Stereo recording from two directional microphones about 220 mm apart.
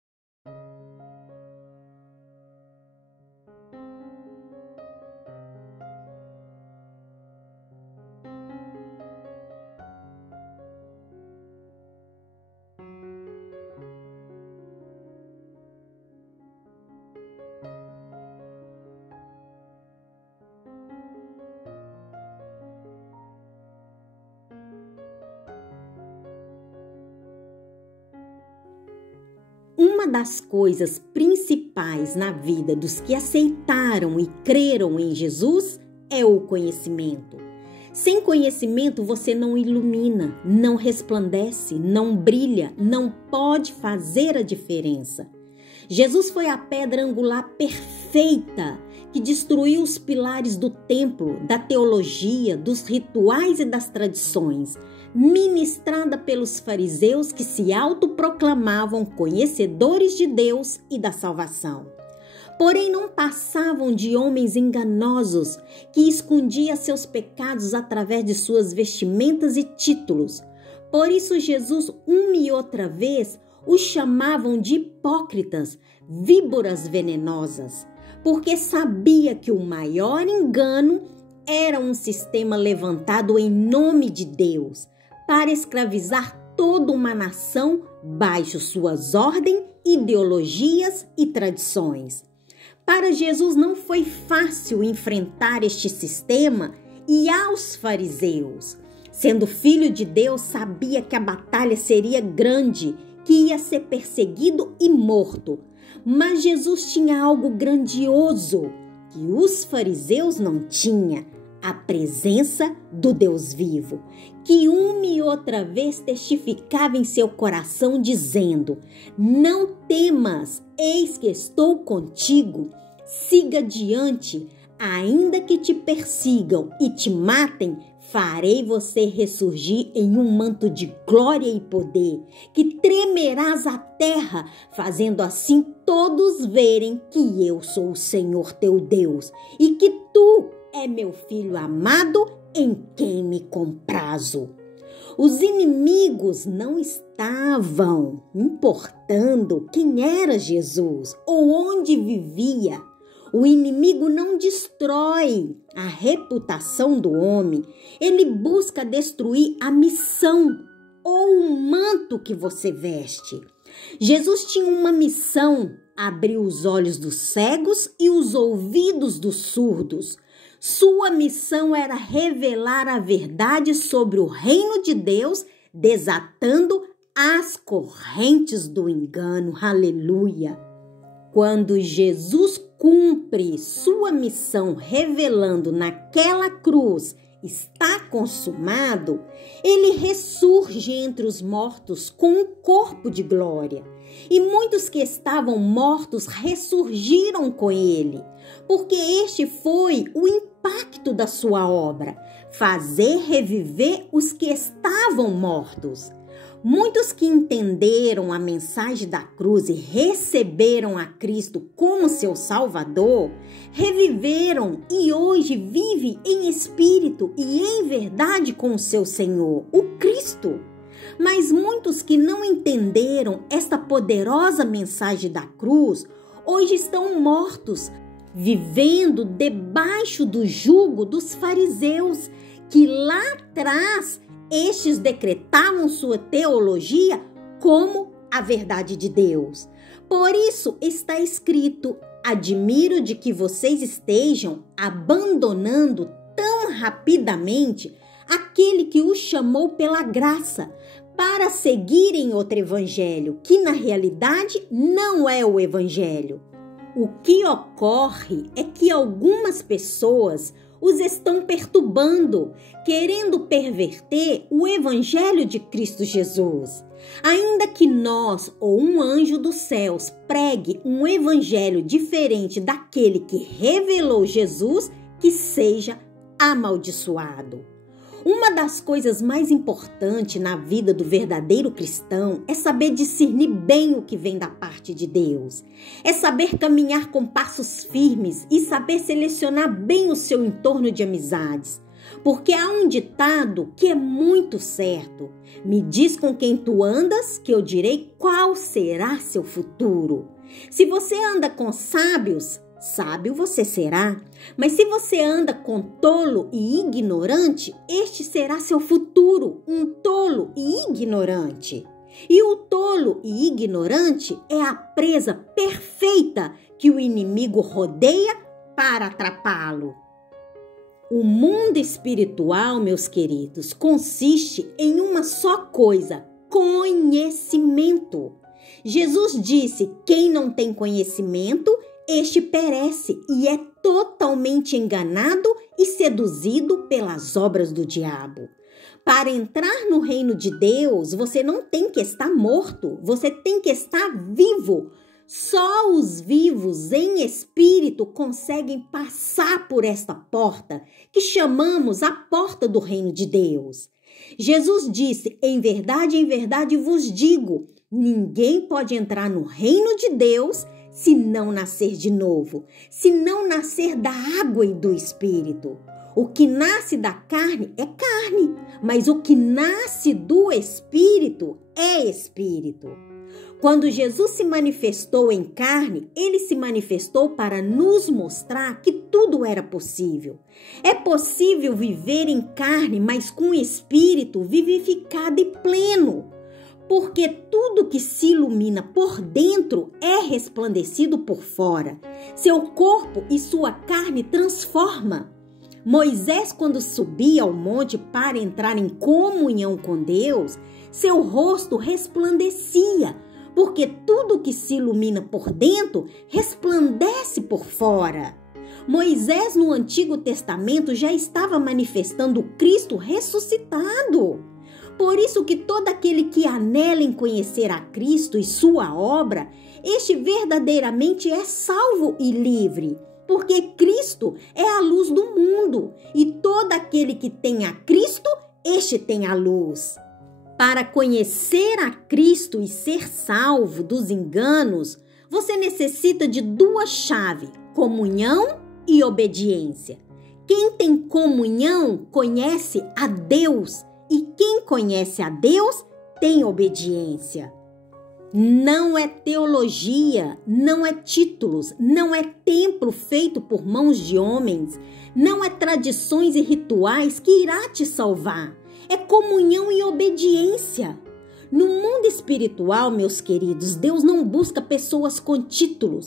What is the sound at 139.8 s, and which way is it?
A woman's voice, 25° right (ahead or behind).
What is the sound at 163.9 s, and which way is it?
A woman's voice, 25° right (ahead or behind).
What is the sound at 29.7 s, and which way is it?
A woman's voice, 30° right (ahead or behind).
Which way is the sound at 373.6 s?
25° right (ahead or behind).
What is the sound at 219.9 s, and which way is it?
A woman's voice, 20° right (ahead or behind).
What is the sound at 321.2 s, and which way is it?
A woman's voice, 30° right (ahead or behind).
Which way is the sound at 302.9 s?
20° right (ahead or behind).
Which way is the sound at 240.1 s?
20° right (ahead or behind).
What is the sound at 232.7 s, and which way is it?
Music, 20° right (ahead or behind).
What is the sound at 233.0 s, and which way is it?
A woman's voice, 20° right (ahead or behind).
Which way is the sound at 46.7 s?
25° right (ahead or behind).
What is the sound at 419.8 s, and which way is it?
A woman's voice, 25° right (ahead or behind).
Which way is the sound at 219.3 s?
5° right (ahead or behind).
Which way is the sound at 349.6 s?
25° right (ahead or behind).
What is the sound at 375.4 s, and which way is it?
A woman's voice, 20° right (ahead or behind).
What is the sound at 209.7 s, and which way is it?
A woman's voice, 20° right (ahead or behind).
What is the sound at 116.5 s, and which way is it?
A woman's voice, 25° right (ahead or behind).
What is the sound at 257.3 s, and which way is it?
A woman's voice, 30° right (ahead or behind).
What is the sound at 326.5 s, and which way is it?
A woman's voice, 30° right (ahead or behind).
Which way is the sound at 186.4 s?
20° right (ahead or behind).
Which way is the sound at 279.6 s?
25° right (ahead or behind).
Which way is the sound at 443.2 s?
25° right (ahead or behind).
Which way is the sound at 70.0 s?
25° right (ahead or behind).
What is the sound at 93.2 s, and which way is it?
A woman's voice, 25° right (ahead or behind).